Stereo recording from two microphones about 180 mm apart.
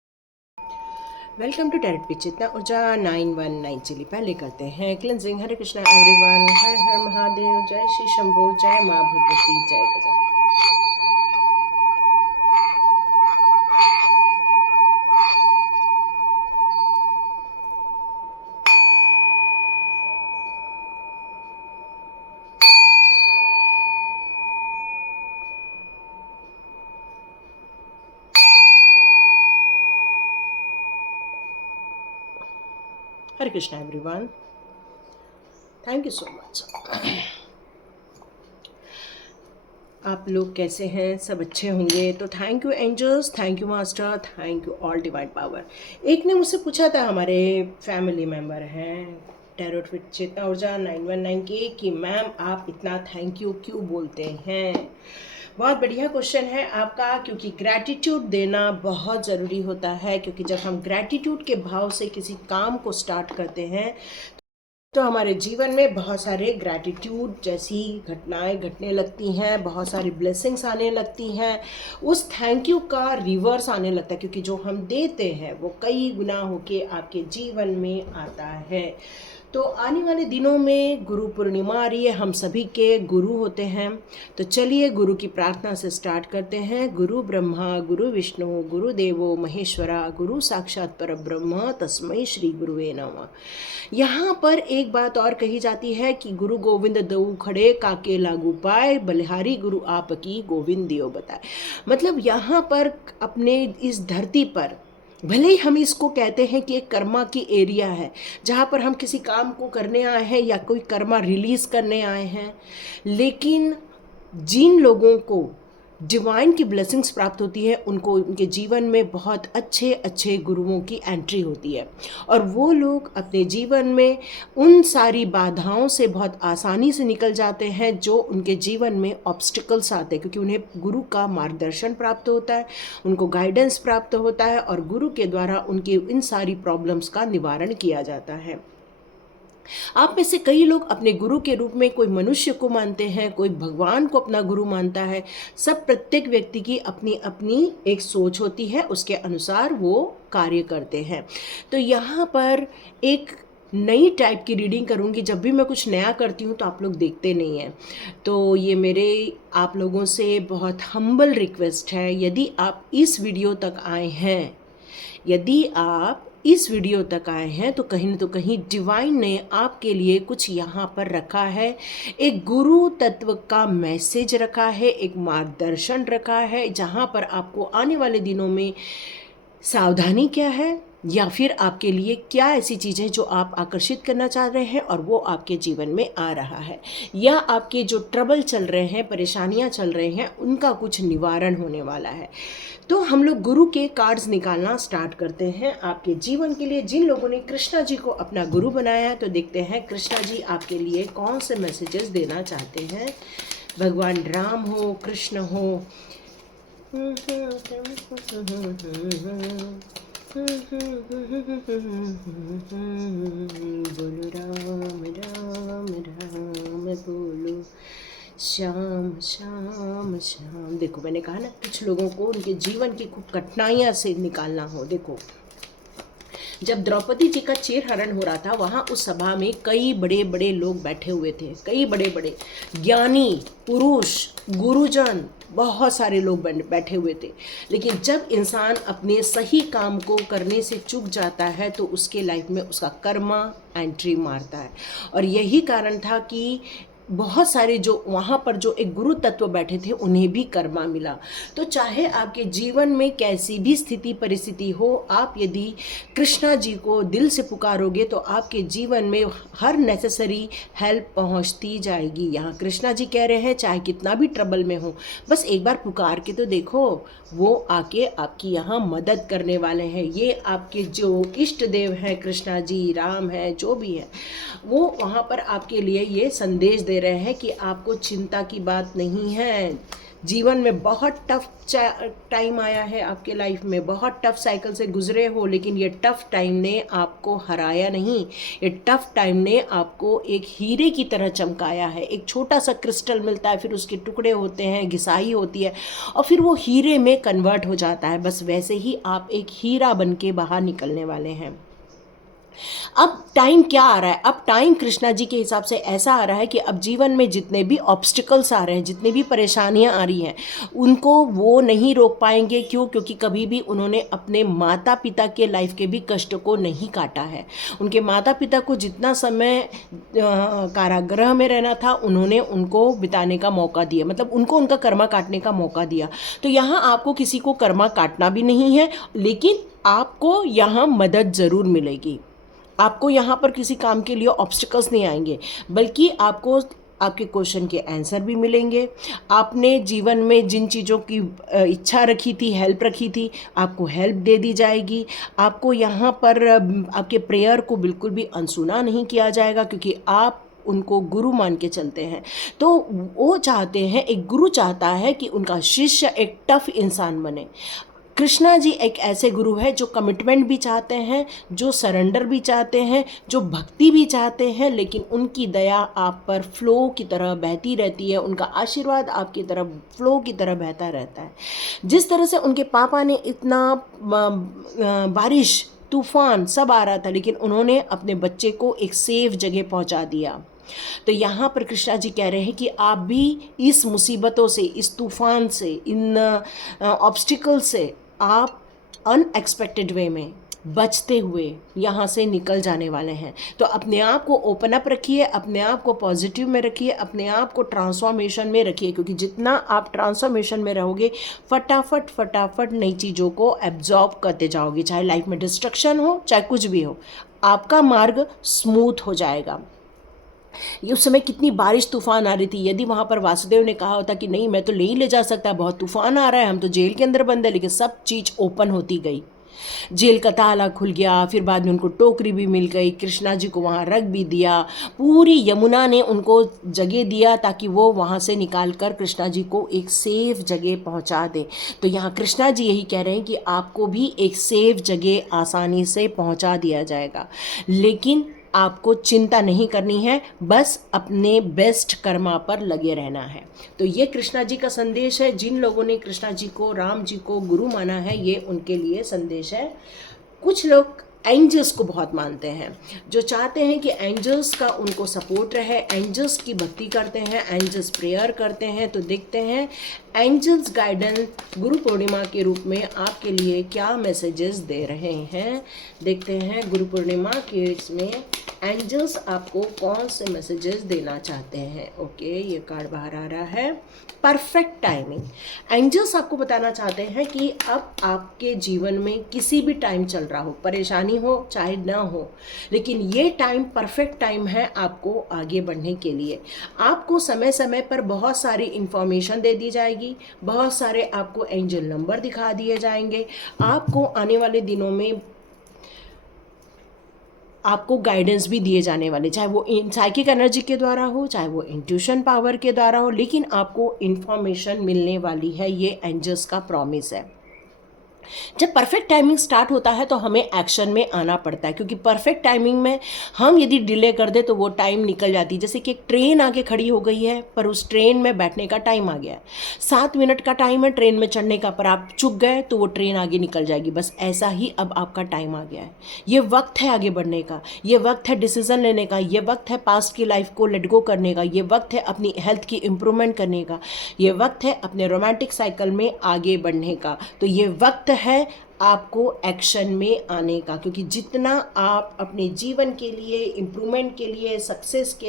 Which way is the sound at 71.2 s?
25° left (ahead or behind).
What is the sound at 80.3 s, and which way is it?
Speech, 50° left (ahead or behind).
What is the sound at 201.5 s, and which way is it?
Speech, 65° left (ahead or behind).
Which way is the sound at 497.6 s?
40° left (ahead or behind).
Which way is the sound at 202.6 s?
35° left (ahead or behind).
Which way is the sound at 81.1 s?
25° left (ahead or behind).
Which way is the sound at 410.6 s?
15° left (ahead or behind).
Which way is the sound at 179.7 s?
55° left (ahead or behind).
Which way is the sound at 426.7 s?
30° left (ahead or behind).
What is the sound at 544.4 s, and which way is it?
A woman's voice, 40° left (ahead or behind).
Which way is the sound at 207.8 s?
35° left (ahead or behind).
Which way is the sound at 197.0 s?
50° left (ahead or behind).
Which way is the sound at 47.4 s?
45° left (ahead or behind).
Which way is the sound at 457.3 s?
55° left (ahead or behind).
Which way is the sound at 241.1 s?
60° left (ahead or behind).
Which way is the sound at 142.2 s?
55° left (ahead or behind).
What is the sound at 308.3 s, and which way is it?
Speech, 40° left (ahead or behind).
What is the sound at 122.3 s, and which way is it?
A woman's voice, 50° left (ahead or behind).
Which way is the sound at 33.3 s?
35° left (ahead or behind).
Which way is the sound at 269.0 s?
45° left (ahead or behind).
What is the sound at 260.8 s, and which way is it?
A woman's voice, 50° left (ahead or behind).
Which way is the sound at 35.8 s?
35° left (ahead or behind).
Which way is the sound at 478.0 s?
65° left (ahead or behind).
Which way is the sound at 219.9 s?
45° left (ahead or behind).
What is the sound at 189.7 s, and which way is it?
Speech, 55° left (ahead or behind).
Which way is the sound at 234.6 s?
60° left (ahead or behind).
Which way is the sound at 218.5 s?
60° left (ahead or behind).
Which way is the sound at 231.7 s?
60° left (ahead or behind).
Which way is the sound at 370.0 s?
40° left (ahead or behind).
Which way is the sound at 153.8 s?
55° left (ahead or behind).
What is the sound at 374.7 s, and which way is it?
A woman's voice, 40° left (ahead or behind).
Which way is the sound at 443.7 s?
55° left (ahead or behind).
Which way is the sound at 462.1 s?
65° left (ahead or behind).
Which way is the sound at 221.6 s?
40° left (ahead or behind).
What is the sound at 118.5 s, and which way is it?
A woman's voice, 50° left (ahead or behind).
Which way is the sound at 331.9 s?
40° left (ahead or behind).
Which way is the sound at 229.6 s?
50° left (ahead or behind).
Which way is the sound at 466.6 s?
30° left (ahead or behind).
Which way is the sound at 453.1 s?
60° left (ahead or behind).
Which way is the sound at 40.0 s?
60° left (ahead or behind).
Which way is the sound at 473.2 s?
60° left (ahead or behind).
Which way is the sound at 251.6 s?
70° left (ahead or behind).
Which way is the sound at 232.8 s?
50° left (ahead or behind).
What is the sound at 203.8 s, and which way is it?
Speech, 60° left (ahead or behind).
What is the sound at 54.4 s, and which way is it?
Speech, 50° left (ahead or behind).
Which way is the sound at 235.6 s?
45° left (ahead or behind).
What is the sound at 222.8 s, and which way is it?
A woman's voice, 60° left (ahead or behind).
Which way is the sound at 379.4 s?
40° left (ahead or behind).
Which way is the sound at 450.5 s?
55° left (ahead or behind).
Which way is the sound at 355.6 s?
45° left (ahead or behind).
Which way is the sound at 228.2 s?
65° left (ahead or behind).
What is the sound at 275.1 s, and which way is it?
A woman's voice, 60° left (ahead or behind).